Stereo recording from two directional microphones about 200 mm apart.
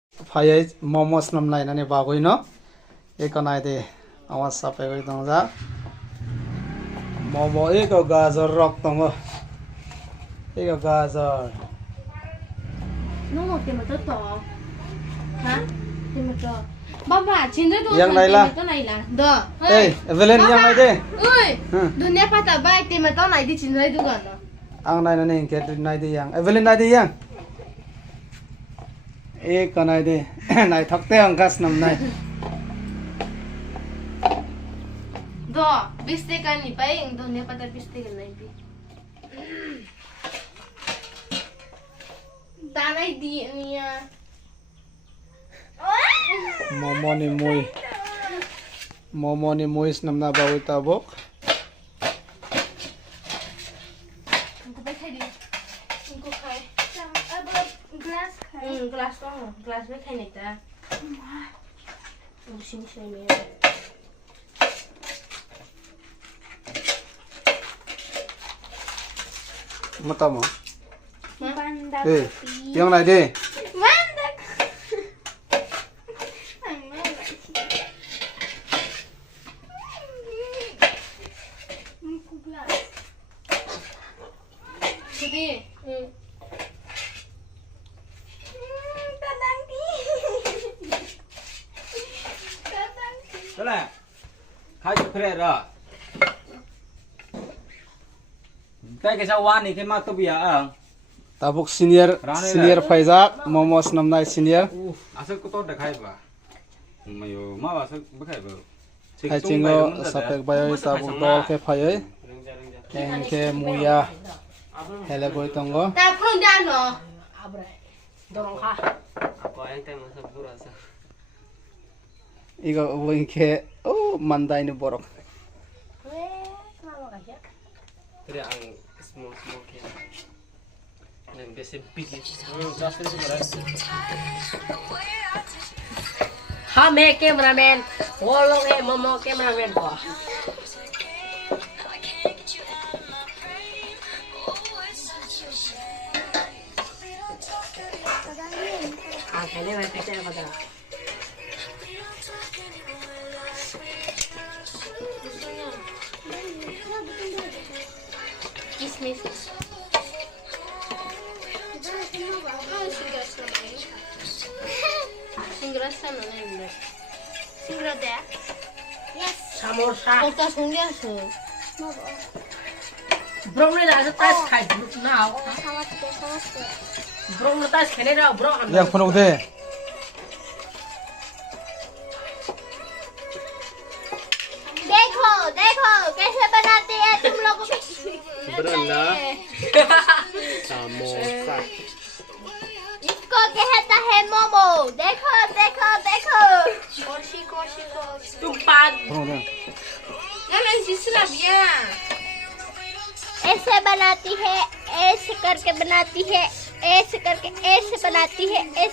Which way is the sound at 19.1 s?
45° left (ahead or behind).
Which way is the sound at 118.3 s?
30° right (ahead or behind).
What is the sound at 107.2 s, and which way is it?
Speech, 10° left (ahead or behind).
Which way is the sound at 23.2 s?
15° left (ahead or behind).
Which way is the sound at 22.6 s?
30° left (ahead or behind).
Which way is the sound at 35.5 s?
Centre (ahead or behind).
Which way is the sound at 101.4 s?
Centre (ahead or behind).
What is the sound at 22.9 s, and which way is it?
A woman's voice, 15° left (ahead or behind).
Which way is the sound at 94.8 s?
5° left (ahead or behind).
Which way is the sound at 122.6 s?
Centre (ahead or behind).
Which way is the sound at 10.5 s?
Centre (ahead or behind).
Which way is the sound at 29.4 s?
10° right (ahead or behind).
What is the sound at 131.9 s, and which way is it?
Speech, 25° left (ahead or behind).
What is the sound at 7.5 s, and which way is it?
Speech, 5° right (ahead or behind).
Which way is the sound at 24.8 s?
10° right (ahead or behind).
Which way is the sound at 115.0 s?
5° right (ahead or behind).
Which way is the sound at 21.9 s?
50° left (ahead or behind).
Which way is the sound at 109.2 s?
Centre (ahead or behind).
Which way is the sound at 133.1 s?
30° left (ahead or behind).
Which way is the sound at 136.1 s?
50° left (ahead or behind).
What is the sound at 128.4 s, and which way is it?
Speech, 5° right (ahead or behind).